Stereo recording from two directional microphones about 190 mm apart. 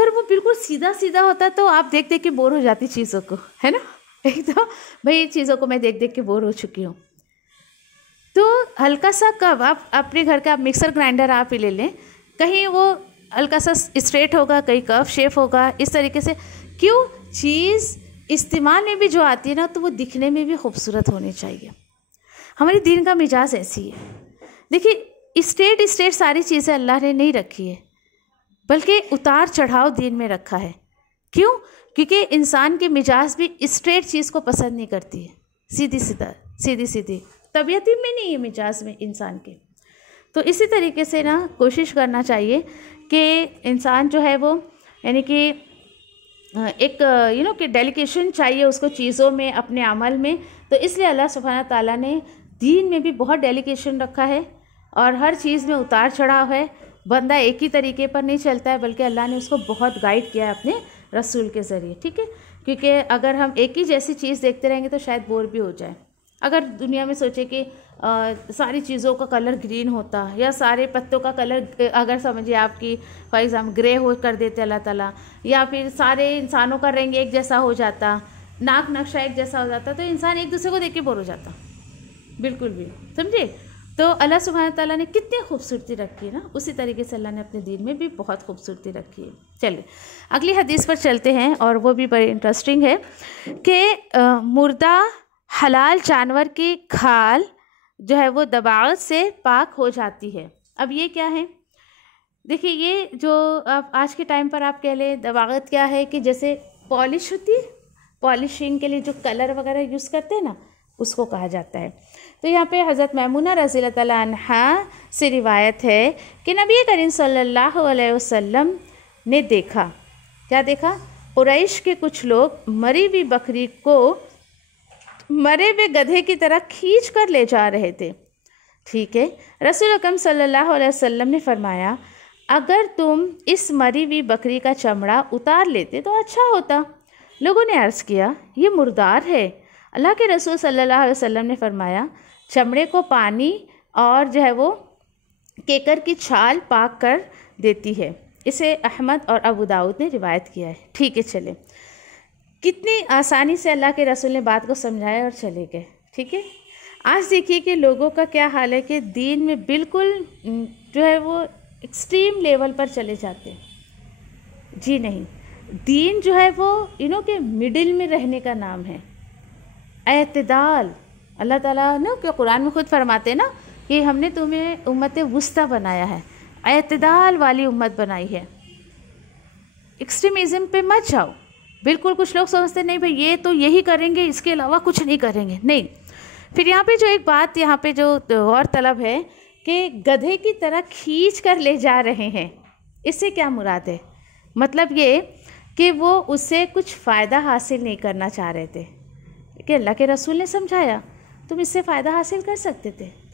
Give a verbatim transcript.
अगर वो बिल्कुल सीधा सीधा होता तो आप देख देख के बोर हो जाती चीज़ों को, है ना। एक तो भाई चीज़ों को मैं देख देख के बोर हो चुकी हूँ। तो हल्का सा कब आप अपने घर का मिक्सर ग्राइंडर आप ही ले लें, कहीं वो हल्का सा स्ट्रेट होगा, कहीं कर्व शेप होगा, इस तरीके से। क्यों? चीज़ इस्तेमाल में भी जो आती है ना, तो वो दिखने में भी खूबसूरत होनी चाहिए। हमारे दीन का मिजाज ऐसी है। देखिए स्ट्रेट स्ट्रेट सारी चीज़ें अल्लाह ने नहीं रखी है, बल्कि उतार चढ़ाव दीन में रखा है। क्यों? क्योंकि इंसान के मिजाज भी स्ट्रेट चीज़ को पसंद नहीं करती है, सीधी सीधा सीधी सीधी तबीयत में नहीं है मिजाज में इंसान के। तो इसी तरीके से ना कोशिश करना चाहिए कि इंसान जो है वो यानी कि एक यू नो कि डेलिकेशन चाहिए उसको चीज़ों में, अपने अमल में। तो इसलिए अल्लाह सुब्हाना ताला ने दीन में भी बहुत डेलिकेशन रखा है और हर चीज़ में उतार चढ़ाव है। बंदा एक ही तरीके पर नहीं चलता है, बल्कि अल्लाह ने उसको बहुत गाइड किया है अपने रसूल के ज़रिए, ठीक है। क्योंकि अगर हम एक ही जैसी चीज़ देखते रहेंगे तो शायद बोर भी हो जाए। अगर दुनिया में सोचे कि आ, सारी चीज़ों का कलर ग्रीन होता या सारे पत्तों का कलर अगर समझिए आपकी फॉर एग्जाम्पल ग्रे हो कर देते अल्लाह ताला, या फिर सारे इंसानों का रंग एक जैसा हो जाता, नाक नक्शा एक जैसा हो जाता, तो इंसान एक दूसरे को देख के बोर हो जाता, बिल्कुल भी, समझे। तो अल्लाह सुब्हानहू तआला ने कितनी खूबसूरती रखी है ना, उसी तरीके से अल्लाह ने अपने दीन में भी बहुत खूबसूरती रखी है। चलिए अगली हदीस पर चलते हैं, और वो भी बड़ी इंटरेस्टिंग है कि मुर्दा हलाल जानवर की खाल जो है वो दबाव से पाक हो जाती है। अब ये क्या है? देखिए ये जो आप आज के टाइम पर आप कह लें दबागत क्या है कि जैसे पॉलिश होती है, पॉलिशिंग के लिए जो कलर वगैरह यूज़ करते हैं ना, उसको कहा जाता है। तो यहाँ पे हज़रत मैमूना रज़ी अल्लाह तआला अन्हा से रिवायत है कि नबी करीम सल्लल्लाहु अलैहि वसल्लम ने देखा, क्या देखा? कुरैश के कुछ लोग मरी हुई बकरी को मरे हुए गधे की तरह खींच कर ले जा रहे थे, ठीक है। रसूल अकरम सल्लल्लाहु अलैहि वसल्लम ने फरमाया, अगर तुम इस मरी हुई बकरी का चमड़ा उतार लेते तो अच्छा होता। लोगों ने अर्ज़ किया, ये मुर्दार है। अल्लाह के रसूल सल्लल्लाहु अलैहि वसल्लम ने फरमाया, चमड़े को पानी और जो है वो केकर की छाल पाक कर देती है। इसे अहमद और अबू दाऊद ने रिवायत किया है, ठीक है। चले कितनी आसानी से अल्लाह के रसूल ने बात को समझाया और चले गए, ठीक है। आज देखिए कि लोगों का क्या हाल है कि दीन में बिल्कुल जो है वो एक्सट्रीम लेवल पर चले जाते हैं। जी नहीं, दीन जो है वो यू नो के मिडिल में रहने का नाम है, एतदाल। अल्लाह ताला ना कि कुरान में खुद फरमाते हैं ना कि हमने तुम्हें उम्मत वुस्ता बनाया है, एतदाल वाली उम्मत बनाई है। एक्सट्रीमिज़म पे मत जाओ। बिल्कुल कुछ लोग समझते नहीं भाई ये तो यही करेंगे, इसके अलावा कुछ नहीं करेंगे, नहीं। फिर यहाँ पे जो एक बात यहाँ पे जो और तलब है कि गधे की तरह खींच कर ले जा रहे हैं, इससे क्या मुराद है? मतलब ये कि वो उससे कुछ फ़ायदा हासिल नहीं करना चाह रहे थे, कि अल्लाह के रसूल ने समझाया तुम इससे फ़ायदा हासिल कर सकते थे,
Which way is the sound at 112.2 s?
30° left (ahead or behind).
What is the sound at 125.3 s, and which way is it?
A woman's voice, 40° left (ahead or behind).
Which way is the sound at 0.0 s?
55° left (ahead or behind).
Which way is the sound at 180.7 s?
50° left (ahead or behind).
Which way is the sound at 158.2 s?
45° left (ahead or behind).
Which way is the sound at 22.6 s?
50° left (ahead or behind).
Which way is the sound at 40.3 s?
55° left (ahead or behind).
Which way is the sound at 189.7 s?
30° left (ahead or behind).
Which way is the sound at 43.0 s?
60° left (ahead or behind).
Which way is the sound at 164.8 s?
35° left (ahead or behind).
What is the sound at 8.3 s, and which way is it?
A woman's voice, 50° left (ahead or behind).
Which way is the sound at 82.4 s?
55° left (ahead or behind).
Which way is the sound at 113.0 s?
25° left (ahead or behind).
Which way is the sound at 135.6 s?
40° left (ahead or behind).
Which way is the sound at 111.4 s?
40° left (ahead or behind).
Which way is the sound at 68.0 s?
45° left (ahead or behind).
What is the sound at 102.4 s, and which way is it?
A woman's voice, 55° left (ahead or behind).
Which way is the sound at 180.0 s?
45° left (ahead or behind).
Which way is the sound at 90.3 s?
45° left (ahead or behind).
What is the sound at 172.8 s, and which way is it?
A woman's voice, 40° left (ahead or behind).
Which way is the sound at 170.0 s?
40° left (ahead or behind).